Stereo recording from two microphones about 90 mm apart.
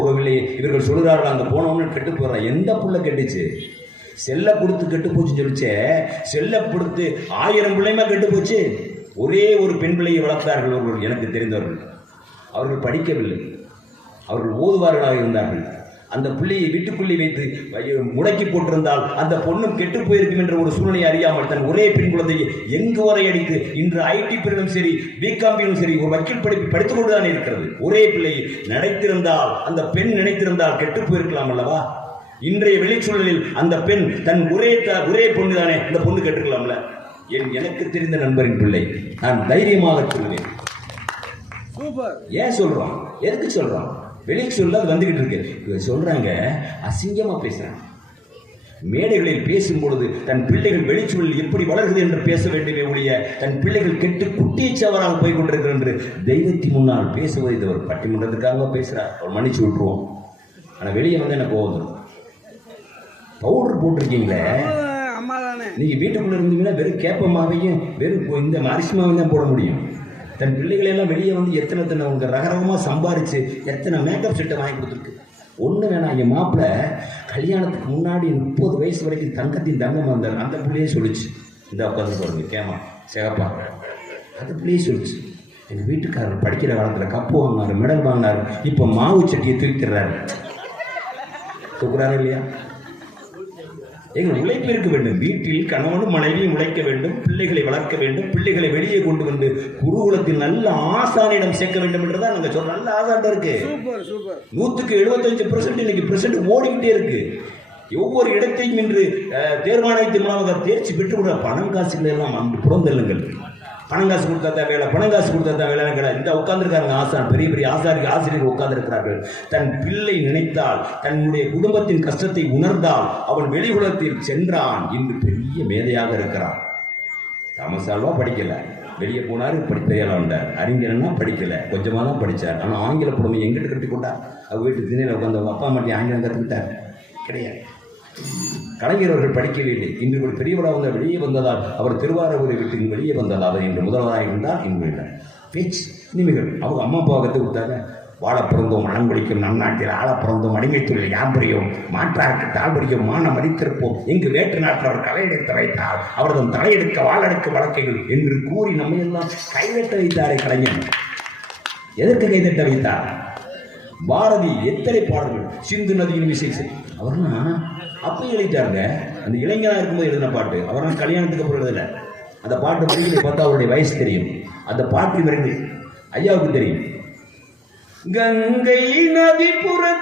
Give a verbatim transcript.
போகவில்லை. இவர்கள் சொல்கிறார்கள் அங்கே போனவொன்னு கெட்டு போடுற. எந்த புள்ள கெட்டுச்சு? செல்ல கொடுத்து கெட்டு போச்சுன்னு சொல்லிச்சே. செல்ல கொடுத்து ஆயிரம் பிள்ளைமா கெட்டு போச்சு. ஒரே ஒரு பெண் பிள்ளையை வளர்த்தார்கள் அவர்கள், எனக்கு தெரிந்தவர்கள். அவர்கள் படிக்கவில்லை, அவர்கள் ஓதுவார்களாக இருந்தார்கள். அந்த பிள்ளையை வீட்டுக்குள்ளே வைத்து முடக்கி போட்டிருந்தால் அந்த பொண்ணும் கெட்டு போயிருக்கும் என்ற ஒரு சூழ்நிலை அறியாமல் தன் ஒரே பெண் குழந்தையை எங்கு வரை அடித்து இன்று ஐடி பிரிவும் சரி பிகாம்பியும் சரி ஒரு வக்கீல் படிப்பு படித்துக் கொண்டுதான் இருக்கிறது. ஒரே பிள்ளையை நினைத்திருந்தால் அந்த பெண் நினைத்திருந்தால் கெட்டு போயிருக்கலாம் அல்லவா? இன்றைய வெளிச்சூழலில் அந்த பெண் தன் ஒரே ஒரே பொண்ணு தானே, அந்த பொண்ணு கெட்டுக்கலாம்ல. என் எனக்கு தெரிந்த நண்பரின் பிள்ளை, நான் தைரியமாக சொல்கிறேன். ஏன் சொல்றோம்? எதுக்கு சொல்றோம்? வெளியே சொல்ல அது வந்துகிட்டு இருக்கு. சொல்றாங்க, அசிங்கமா பேசுறாங்க. மேடைகளில் பேசும்பொழுது தன் பிள்ளைகள் வெளிச்சூழல் எப்படி வளர்கிறது என்று பேச வேண்டுமே ஒழிய தன் பிள்ளைகள் கெட்டு குட்டிச்சவராக போய் கொண்டிருக்கிறது என்று தெய்வத்தின் முன்னால் பேசுவதை இது ஒரு பட்டிமன்றத்துக்காக பேசுறார். அவர் மன்னிச்சு விட்டுருவோம். ஆனா வெளியே வந்து என்ன கோவம்? பவுடர் போட்டிருக்கீங்களே, நீங்க வீட்டுக்குள்ள இருந்தீங்கன்னா வெறும் கேப்பமாவையும் வெறும் இந்த அரிசிமாவையும் தான் போட முடியும். தன் பிள்ளைகளெல்லாம் வெளியே வந்து எத்தனை எத்தனை அவங்க ரகரகமாக சம்பாரிச்சு எத்தனை மேக்கப் செட்டை வாங்கி கொடுத்துருக்கு. ஒன்று வேணாம், என் மாப்பிள்ளை கல்யாணத்துக்கு முன்னாடி முப்பது வயசு வரைக்கும் தங்கத்தின் தங்கமாக இருந்தார். அந்த பிள்ளையே சொல்லிச்சு, இந்த உட்காந்து போடுங்க கேமா சேகப்பா, அந்த பிள்ளையே சொல்லிச்சு. எங்கள் வீட்டுக்காரர் படிக்கிற காலத்தில் கப்பு வாங்கினார், மெடல் வாங்கினார், இப்போ மாவு சட்டியை தூக்கிடுறாரு. தூக்குறாரு இல்லையா? எங்கள் உழைப்பு இருக்க வேண்டும். வீட்டில் கணவனும் மனைவியும் உழைக்க வேண்டும், பிள்ளைகளை வளர்க்க வேண்டும், பிள்ளைகளை வெளியே கொண்டு வந்து குருகுலத்தில் நல்ல ஆசானிடம் சேர்க்க வேண்டும் என்றுதான் நாங்கள் சொல்றோம். நல்ல ஆசான் இருக்கு. நூற்றுக்கு எழுபத்தஞ்சு பெர்சென்ட் இன்னைக்கு பெர்சென்ட் ஓடிக்கிட்டே இருக்கு. ஒவ்வொரு இடத்தையும் இன்று தேர்வாணையத்தின் மூலமாக தேர்ச்சி பெற்றுக்கூட பணம் காசுகள் எல்லாம் புறந்தள்ளுங்கள். பணம் காசு கொடுத்தா தான் வேலை, பணம் காசு கொடுத்தா தான் வேலை கிடையாது. இந்த உட்கார்ந்துருக்காங்க ஆசான், பெரிய பெரிய ஆசாரி ஆசிரியர்கள் உட்கார்ந்துருக்கிறார்கள். தன் பிள்ளை நினைத்தால், தன்னுடைய குடும்பத்தின் கஷ்டத்தை உணர்ந்தால் அவன் வெளி உலகத்தில் சென்றான். இன்று பெரிய மேதையாக இருக்கிறான். தாமஸ் ஆல்வா படிக்கல, வெளியே போனார், படிப்பையாளர். அறிஞர்னா படிக்கல, கொஞ்சமாக தான் படித்தார். ஆனால் ஆங்கில புலமை எங்கிட்ட கட்டி கொண்டார். அவர் வீட்டு திணையில் உட்காந்து அவங்க அப்பா மட்டும் ஆங்கிலம் கற்றுக்கிட்டார் கிடையாது. கலைஞர் அவர்கள் படிக்கவில்லை. இன்று ஒரு பெரியவராக வந்த வெளியே வந்ததால் அவர் திருவாரூரை விட்டு வெளியே வந்ததால் அவர் இன்று முதல்வராக இருந்தால் இன்று பேச்சு இனிமைகள் அவங்க அம்மா அப்பா கற்று கொடுத்தாங்க. வாழ பிறந்தோம் மனம் பிடிக்கும் நம் நாட்டில், ஆழ பிறந்தோம் அடிமை தொழில் யாம் புரியும், மாற்றாருக்கு தாழ் பிடிக்கும் மான மதித்திருப்போம், எங்கு வேற்று நாட்டில் அவர் தலையெடுத்து வைத்தால் அவரது தலையெடுக்க வாழெடுக்க வழக்கைகள் என்று கூறி நம்மையெல்லாம் கைதட்ட வைத்தாரே கலைஞர். எதற்கு கைதட்ட வைத்தார்? பாரதி எத்தனை பாடல்கள், சிந்து நதியின் விசை அவர்லாம் அப்போ எழுதிட்டாருங்க. அந்த இளைஞராக இருக்கும்போது எழுதின பாட்டு. அவரெல்லாம் கல்யாணத்துக்கு அப்புறம் எழுதலை. அந்த பாட்டு வரிகளை பார்த்தா அவருடைய வயசு தெரியும். அந்த பாட்டு வரிகள் ஐயாவுக்கு தெரியும். கங்கை நதி புற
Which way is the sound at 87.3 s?
60° right (ahead or behind).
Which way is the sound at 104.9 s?
55° right (ahead or behind).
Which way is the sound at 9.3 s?
60° right (ahead or behind).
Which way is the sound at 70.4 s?
50° right (ahead or behind).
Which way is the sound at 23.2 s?
60° right (ahead or behind).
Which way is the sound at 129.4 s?
55° right (ahead or behind).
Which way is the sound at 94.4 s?
60° right (ahead or behind).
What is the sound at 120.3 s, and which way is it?
A man's voice, 50° right (ahead or behind).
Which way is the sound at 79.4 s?
55° right (ahead or behind).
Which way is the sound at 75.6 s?
50° right (ahead or behind).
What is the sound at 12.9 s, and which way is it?
A man's voice, 55° right (ahead or behind).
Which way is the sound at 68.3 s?
60° right (ahead or behind).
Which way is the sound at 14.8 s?
55° right (ahead or behind).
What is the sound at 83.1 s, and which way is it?
A man's voice, 50° right (ahead or behind).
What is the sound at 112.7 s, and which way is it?
A man's voice, 55° right (ahead or behind).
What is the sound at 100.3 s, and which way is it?
A man's voice, 50° right (ahead or behind).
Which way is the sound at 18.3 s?
55° right (ahead or behind).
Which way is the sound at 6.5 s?
60° right (ahead or behind).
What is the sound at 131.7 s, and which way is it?
A man's voice, 40° right (ahead or behind).